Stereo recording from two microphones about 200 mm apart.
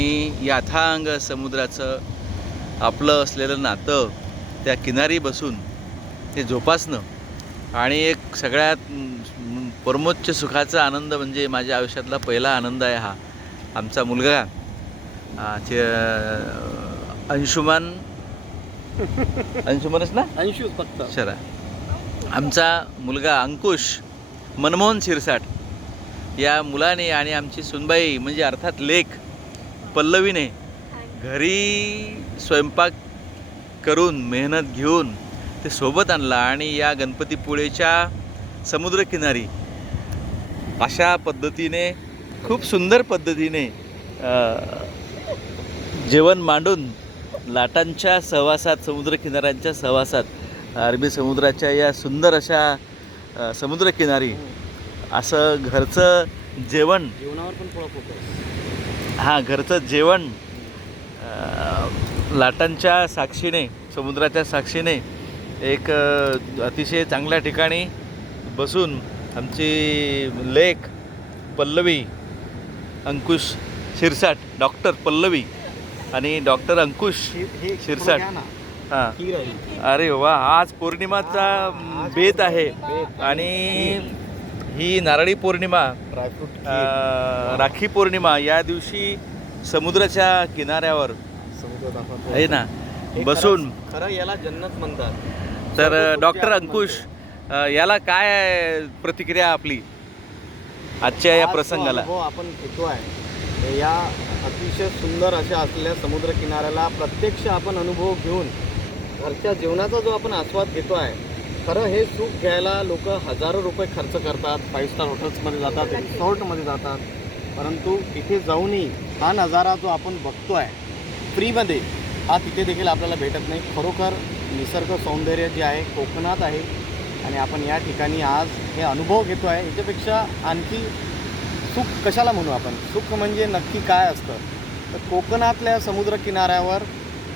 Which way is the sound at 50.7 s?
20° left (ahead or behind).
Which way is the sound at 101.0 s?
10° left (ahead or behind).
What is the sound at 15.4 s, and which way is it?
Speech, 10° left (ahead or behind).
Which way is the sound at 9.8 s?
5° left (ahead or behind).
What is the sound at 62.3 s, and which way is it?
Speech, 5° left (ahead or behind).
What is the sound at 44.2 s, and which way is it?
Speech, 10° left (ahead or behind).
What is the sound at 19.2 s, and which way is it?
Speech, 20° right (ahead or behind).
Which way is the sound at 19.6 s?
10° right (ahead or behind).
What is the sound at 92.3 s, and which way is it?
Speech, 15° left (ahead or behind).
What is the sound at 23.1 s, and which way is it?
Speech, 5° left (ahead or behind).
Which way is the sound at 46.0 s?
25° left (ahead or behind).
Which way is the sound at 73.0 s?
Centre (ahead or behind).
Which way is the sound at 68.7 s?
5° left (ahead or behind).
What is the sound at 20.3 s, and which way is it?
Speech, 30° right (ahead or behind).